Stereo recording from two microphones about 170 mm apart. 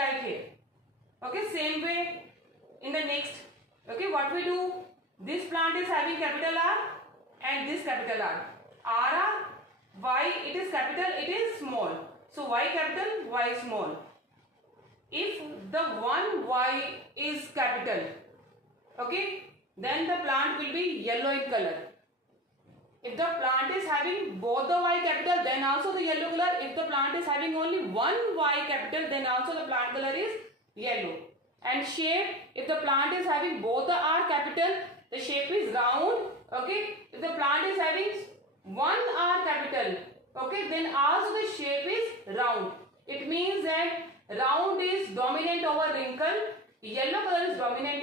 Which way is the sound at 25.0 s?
20° right (ahead or behind).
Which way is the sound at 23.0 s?
20° right (ahead or behind).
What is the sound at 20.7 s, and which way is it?
A woman's voice, 20° right (ahead or behind).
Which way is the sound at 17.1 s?
20° right (ahead or behind).